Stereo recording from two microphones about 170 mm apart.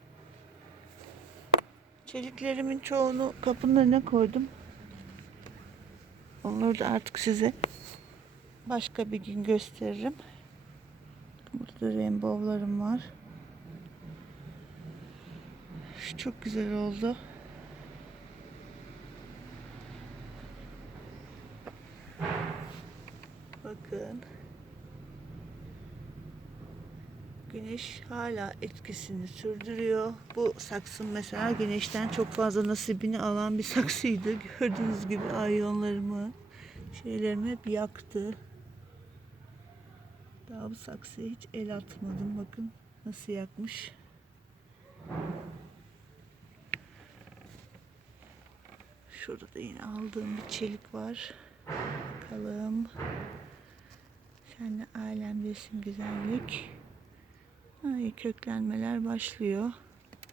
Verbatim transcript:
Çeliklerimin çoğunu kapının önüne koydum. Onları da artık size başka bir gün gösteririm. Burada rainbow'larım var. Çok güzel oldu. Bakın. Güneş hala etkisini sürdürüyor. Bu saksım mesela güneşten çok fazla nasibini alan bir saksıydı. Gördüğünüz gibi ayonlarımı, şeylerimi hep yaktı. Daha bu saksıya hiç el atmadım. Bakın nasıl yakmış. Şurada da yine aldığım bir çelik var. Bakalım. Senle alem resim güzellik. Ay, köklenmeler başlıyor.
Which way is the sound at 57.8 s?
10° right (ahead or behind).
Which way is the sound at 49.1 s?
10° right (ahead or behind).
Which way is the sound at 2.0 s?
5° left (ahead or behind).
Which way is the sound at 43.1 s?
10° right (ahead or behind).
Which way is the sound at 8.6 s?
5° right (ahead or behind).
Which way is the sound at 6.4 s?
20° right (ahead or behind).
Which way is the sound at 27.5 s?
Centre (ahead or behind).